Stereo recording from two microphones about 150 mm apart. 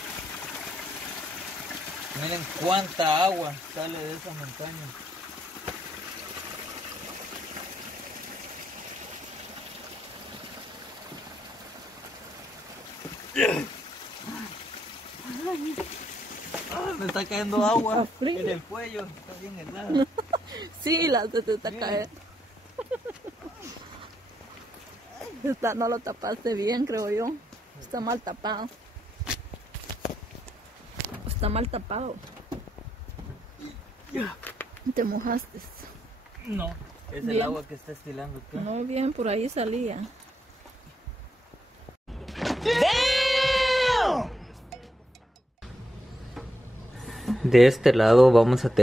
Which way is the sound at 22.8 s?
5° right (ahead or behind).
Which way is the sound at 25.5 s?
20° right (ahead or behind).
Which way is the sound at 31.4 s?
45° right (ahead or behind).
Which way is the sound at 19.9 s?
30° right (ahead or behind).